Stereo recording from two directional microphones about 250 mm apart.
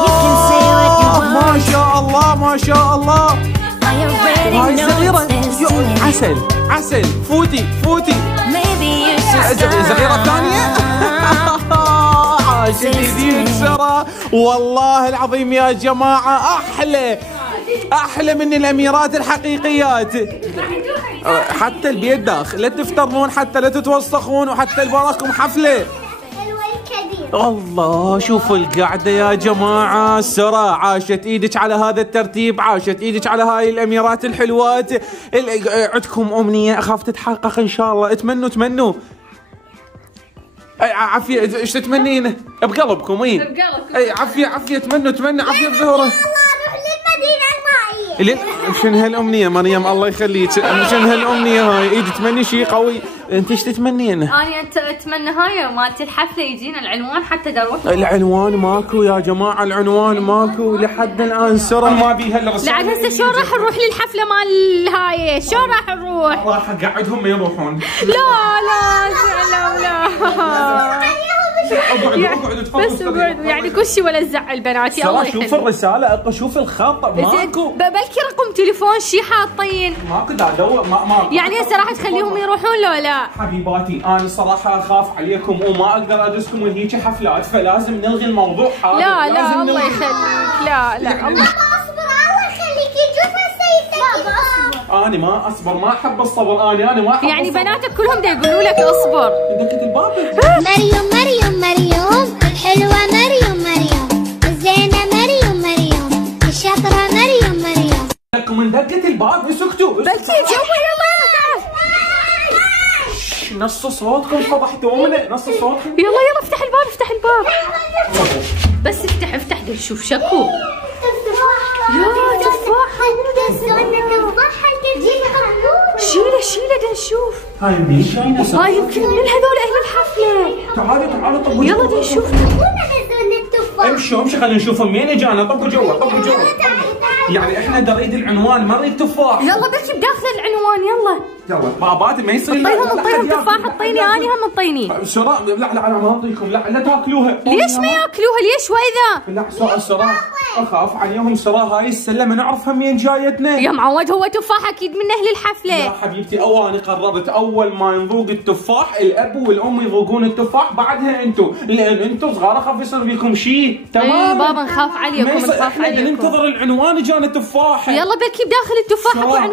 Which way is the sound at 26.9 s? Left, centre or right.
Centre.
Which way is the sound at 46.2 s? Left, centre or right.
Centre.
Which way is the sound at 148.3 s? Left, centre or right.
Centre.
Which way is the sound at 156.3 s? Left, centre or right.
Right.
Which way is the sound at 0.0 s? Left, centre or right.
Centre.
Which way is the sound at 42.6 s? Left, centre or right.
Centre.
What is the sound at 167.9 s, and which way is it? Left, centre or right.
A woman's voice, centre.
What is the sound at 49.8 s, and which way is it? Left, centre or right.
A man's voice, centre.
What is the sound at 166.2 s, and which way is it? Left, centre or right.
A man's voice, right.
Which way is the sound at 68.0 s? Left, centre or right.
Centre.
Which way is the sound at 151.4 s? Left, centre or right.
Centre.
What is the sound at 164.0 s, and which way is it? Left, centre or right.
A woman's voice, centre.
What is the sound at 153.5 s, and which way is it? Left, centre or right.
A woman's voice, centre.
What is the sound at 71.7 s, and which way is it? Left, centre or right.
Speech, centre.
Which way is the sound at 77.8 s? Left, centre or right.
Centre.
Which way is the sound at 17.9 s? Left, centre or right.
Centre.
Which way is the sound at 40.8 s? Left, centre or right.
Centre.